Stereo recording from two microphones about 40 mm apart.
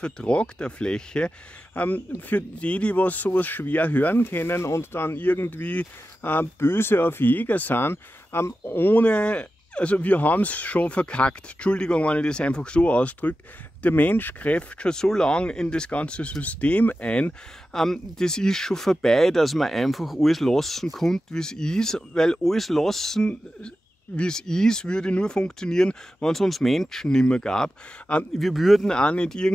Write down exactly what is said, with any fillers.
Vertrag der Fläche. Ähm, für die, die was sowas schwer hören können und dann irgendwie äh, böse auf Jäger sind, ähm, ohne, also wir haben es schon verkackt, Entschuldigung, wenn ich das einfach so ausdrücke. Der Mensch greift schon so lange in das ganze System ein, ähm, das ist schon vorbei, dass man einfach alles lassen kann, wie es ist, weil alles lassen, wie es ist, würde nur funktionieren, wenn es uns Menschen nicht mehr gab. Ähm, wir würden auch nicht irgendwie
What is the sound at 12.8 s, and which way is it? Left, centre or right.
Speech, left.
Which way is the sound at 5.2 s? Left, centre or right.
Left.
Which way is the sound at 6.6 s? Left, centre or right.
Left.